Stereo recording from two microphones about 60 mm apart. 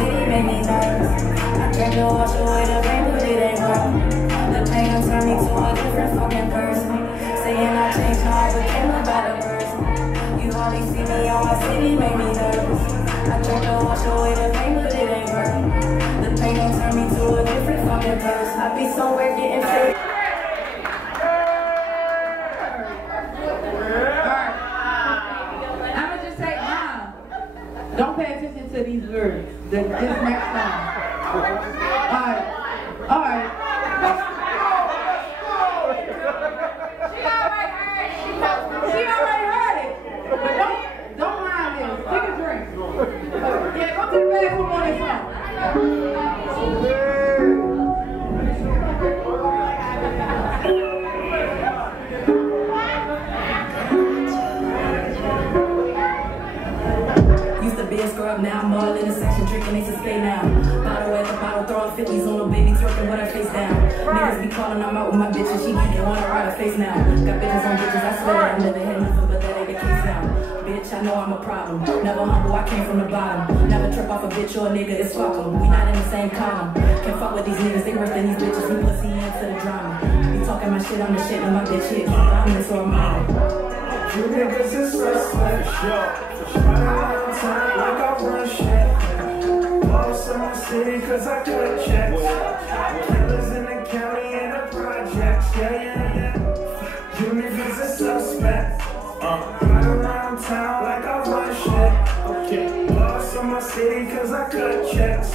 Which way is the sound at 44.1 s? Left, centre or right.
Right.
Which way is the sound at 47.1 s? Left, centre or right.
Right.